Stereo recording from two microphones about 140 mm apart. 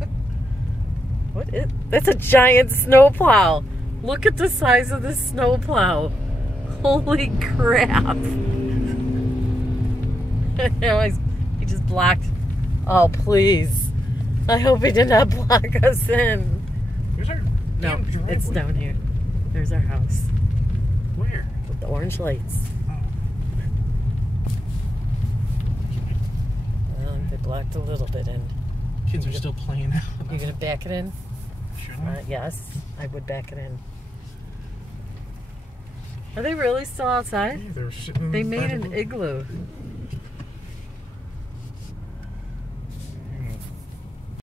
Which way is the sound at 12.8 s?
20° left (ahead or behind).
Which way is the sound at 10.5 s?
5° left (ahead or behind).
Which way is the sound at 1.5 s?
15° left (ahead or behind).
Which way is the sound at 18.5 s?
5° left (ahead or behind).